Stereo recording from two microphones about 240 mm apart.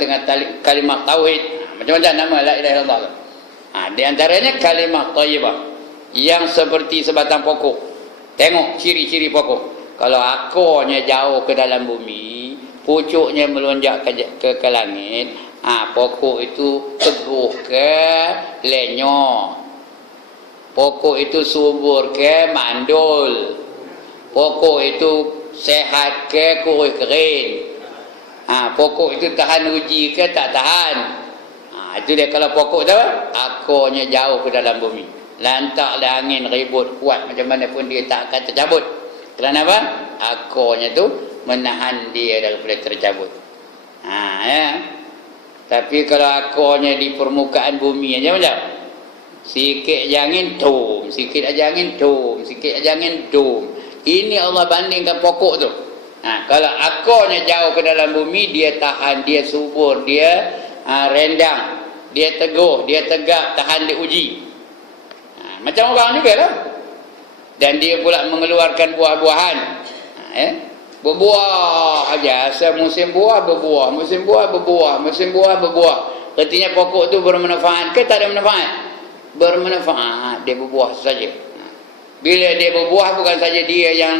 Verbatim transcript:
dengan kalimah tauhid. Macam-macam nama la ilaha illallah. Ha, di antaranya kalimah thayyibah yang seperti sebatang pokok. Tengok ciri-ciri pokok. Kalau akarnya jauh ke dalam bumi, pucuknya melonjak ke, ke, ke langit, ha, pokok itu teguh ke lenyok. Pokok itu subur ke mandul. Pokok itu sehat ke kurus kering. Ha, pokok itu tahan uji ke tak tahan. Ha, itu dia kalau pokok tu akarnya jauh ke dalam bumi. Lantaklah angin ribut kuat macam mana pun dia tak akan tercabut. Kerana apa? Akarnya tu menahan dia daripada tercabut. Ha, ya. Tapi kalau akarnya di permukaan bumi aja macam sikit aja angin tum, sikit aja angin tum, sikit aja angin tum. Ini Allah bandingkan pokok tu. Ha, kalau akarnya jauh ke dalam bumi, dia tahan, dia subur, dia ha, rendang, dia teguh, dia tegak, tahan diuji. Ha, macam orang juga lah. Dan dia pula mengeluarkan buah-buahan. Ha, eh? Berbuah aja. Asal musim buah berbuah, musim buah berbuah, musim buah berbuah. Artinya pokok tu bermanfaat ke tak ada manfaat? Bermanfaat, dia berbuah saja. Ha. Bila dia berbuah, bukan saja dia yang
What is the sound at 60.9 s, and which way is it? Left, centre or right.
A man's voice, left.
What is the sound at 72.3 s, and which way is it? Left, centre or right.
A man's voice, left.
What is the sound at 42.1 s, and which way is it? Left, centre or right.
A man's voice, left.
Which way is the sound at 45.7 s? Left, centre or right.
Left.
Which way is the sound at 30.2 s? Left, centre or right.
Left.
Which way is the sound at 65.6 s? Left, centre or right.
Left.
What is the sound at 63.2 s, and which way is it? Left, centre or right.
Speech, left.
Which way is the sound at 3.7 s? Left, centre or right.
Left.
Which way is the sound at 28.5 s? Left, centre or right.
Left.